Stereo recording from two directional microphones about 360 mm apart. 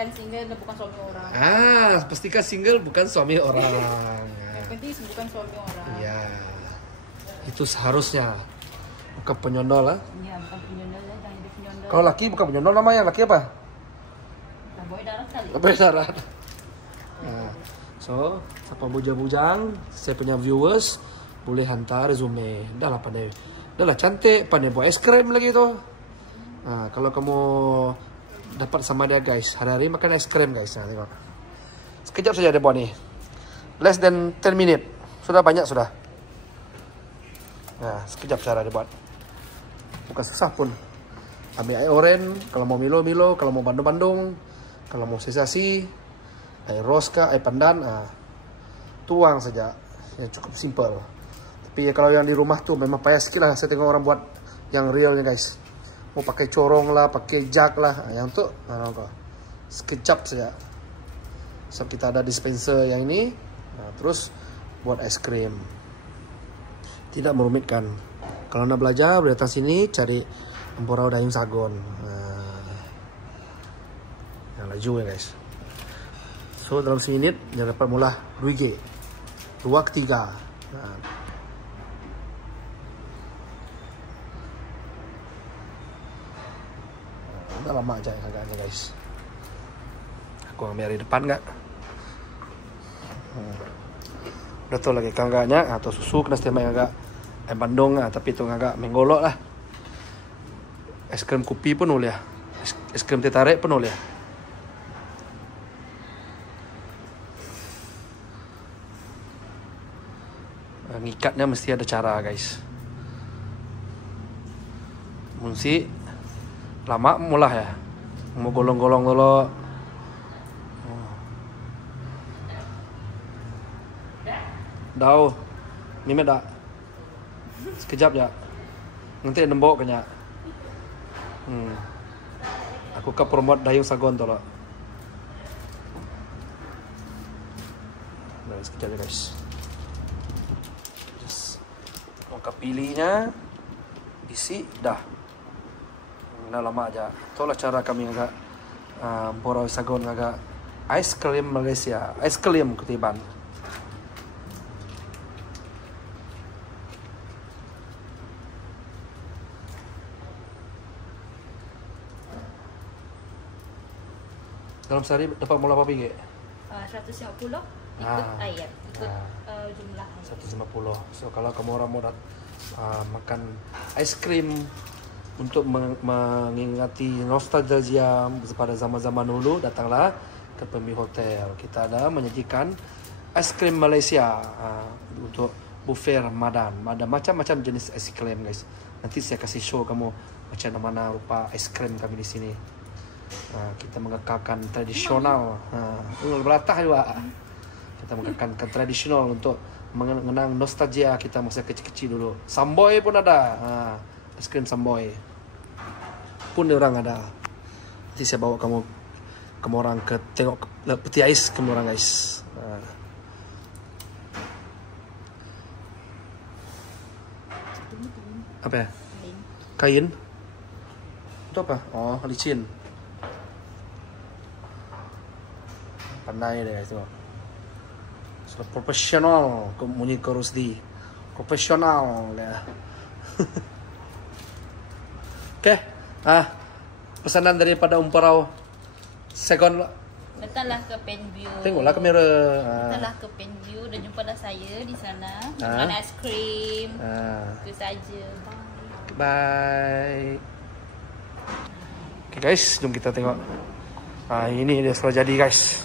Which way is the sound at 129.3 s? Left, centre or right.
Left.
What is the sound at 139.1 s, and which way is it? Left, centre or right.
Speech, centre.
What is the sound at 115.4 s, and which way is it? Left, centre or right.
Speech, centre.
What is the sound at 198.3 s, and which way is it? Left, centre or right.
Speech, left.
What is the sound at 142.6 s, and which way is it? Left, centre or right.
Speech, centre.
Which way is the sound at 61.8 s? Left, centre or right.
Centre.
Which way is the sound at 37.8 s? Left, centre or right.
Centre.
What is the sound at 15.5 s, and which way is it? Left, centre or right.
Speech, centre.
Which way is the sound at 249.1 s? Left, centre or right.
Left.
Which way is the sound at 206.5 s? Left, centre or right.
Centre.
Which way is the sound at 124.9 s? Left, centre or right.
Centre.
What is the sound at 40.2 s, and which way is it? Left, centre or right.
Speech, centre.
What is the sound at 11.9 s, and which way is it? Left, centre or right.
Speech, centre.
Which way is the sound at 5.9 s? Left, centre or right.
Centre.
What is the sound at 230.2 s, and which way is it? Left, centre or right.
Speech, centre.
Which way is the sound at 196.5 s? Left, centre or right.
Left.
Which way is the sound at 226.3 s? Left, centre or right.
Centre.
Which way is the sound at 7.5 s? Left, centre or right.
Centre.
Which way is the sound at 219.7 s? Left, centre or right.
Left.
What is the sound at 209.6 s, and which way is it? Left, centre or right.
Speech, centre.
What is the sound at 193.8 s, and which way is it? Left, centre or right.
Speech, left.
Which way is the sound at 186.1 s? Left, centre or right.
Left.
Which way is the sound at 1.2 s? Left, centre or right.
Right.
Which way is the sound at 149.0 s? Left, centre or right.
Centre.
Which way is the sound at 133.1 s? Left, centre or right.
Centre.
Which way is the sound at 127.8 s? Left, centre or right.
Centre.